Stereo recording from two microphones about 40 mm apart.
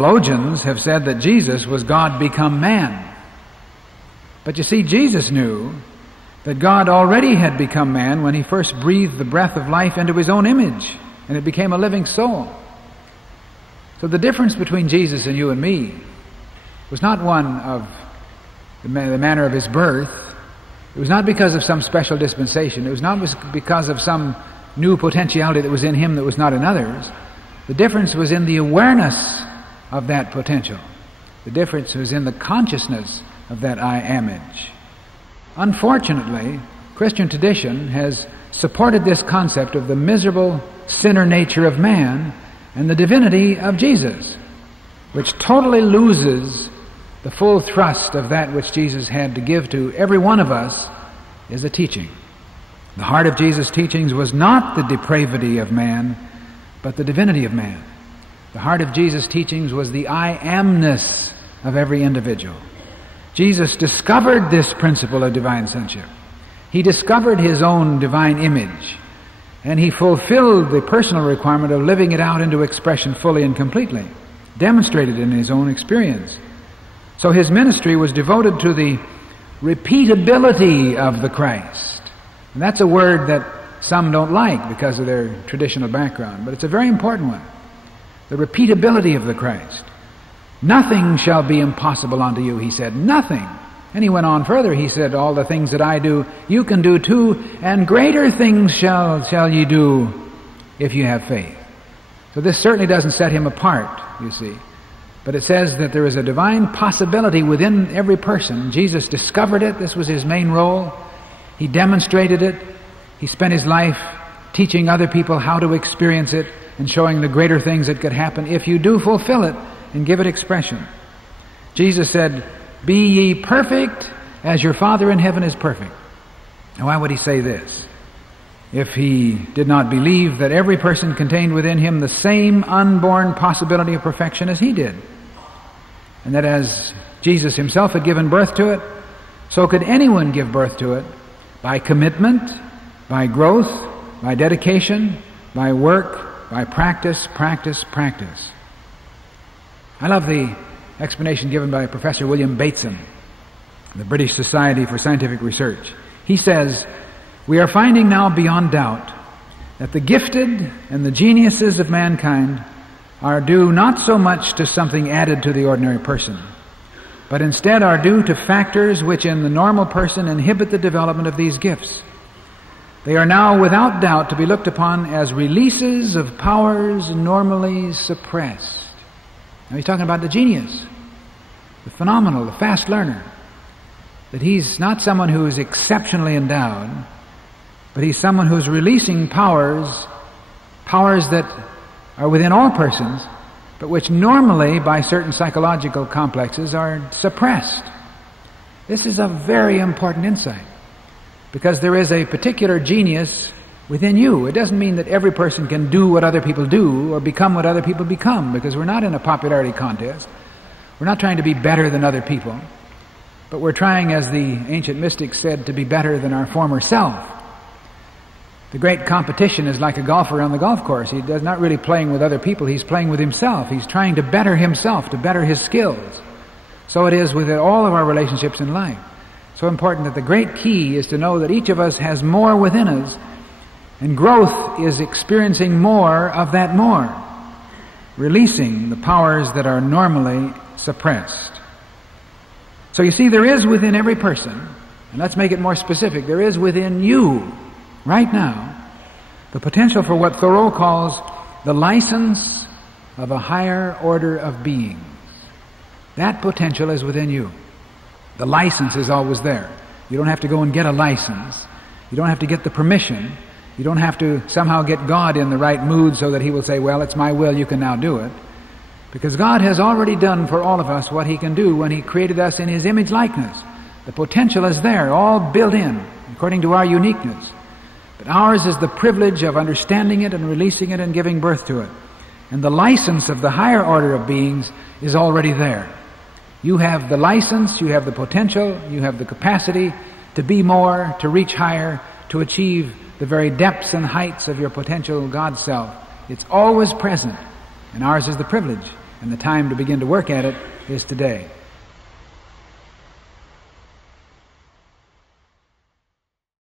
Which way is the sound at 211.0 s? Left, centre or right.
Right.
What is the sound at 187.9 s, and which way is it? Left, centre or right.
A man's voice, right.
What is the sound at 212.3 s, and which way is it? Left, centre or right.
A man's voice, right.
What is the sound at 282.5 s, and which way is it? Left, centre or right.
A man's voice, right.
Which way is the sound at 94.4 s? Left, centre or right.
Right.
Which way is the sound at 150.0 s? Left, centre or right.
Right.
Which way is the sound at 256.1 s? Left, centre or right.
Right.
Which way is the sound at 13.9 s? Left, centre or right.
Right.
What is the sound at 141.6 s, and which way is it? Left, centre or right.
A man's voice, right.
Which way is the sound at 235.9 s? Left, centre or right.
Right.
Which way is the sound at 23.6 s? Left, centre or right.
Right.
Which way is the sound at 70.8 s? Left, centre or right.
Right.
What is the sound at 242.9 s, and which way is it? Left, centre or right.
A man's voice, right.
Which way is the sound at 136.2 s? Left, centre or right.
Right.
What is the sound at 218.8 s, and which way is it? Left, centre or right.
A man's voice, right.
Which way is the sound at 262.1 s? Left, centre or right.
Right.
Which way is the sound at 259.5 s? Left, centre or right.
Right.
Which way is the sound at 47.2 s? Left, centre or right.
Right.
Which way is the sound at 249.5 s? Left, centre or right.
Right.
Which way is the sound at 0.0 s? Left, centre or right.
Right.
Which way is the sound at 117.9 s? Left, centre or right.
Right.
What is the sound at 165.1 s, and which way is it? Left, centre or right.
A man's voice, right.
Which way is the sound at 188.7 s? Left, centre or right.
Right.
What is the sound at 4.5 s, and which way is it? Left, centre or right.
A man's voice, right.